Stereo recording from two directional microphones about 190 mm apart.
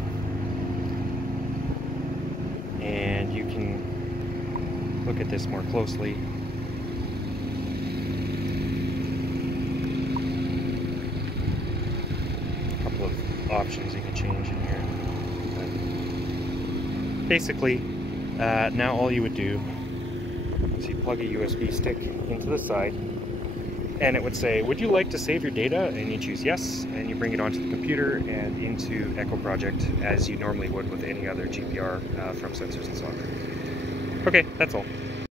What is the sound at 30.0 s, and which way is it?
Speech, centre (ahead or behind).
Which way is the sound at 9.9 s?
60° right (ahead or behind).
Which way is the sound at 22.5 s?
5° right (ahead or behind).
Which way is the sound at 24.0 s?
5° right (ahead or behind).